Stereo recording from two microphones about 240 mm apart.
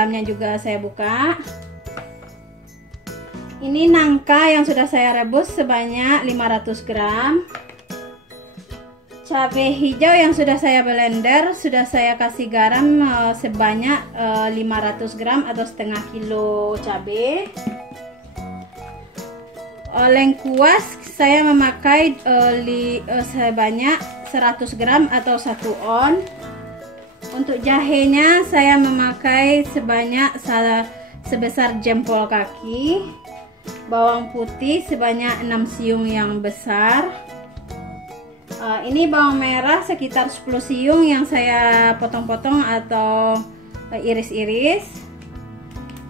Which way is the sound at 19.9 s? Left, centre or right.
Right.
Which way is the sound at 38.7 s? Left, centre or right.
Right.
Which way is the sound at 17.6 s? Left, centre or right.
Centre.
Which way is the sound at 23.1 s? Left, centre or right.
Right.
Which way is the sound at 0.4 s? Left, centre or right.
Right.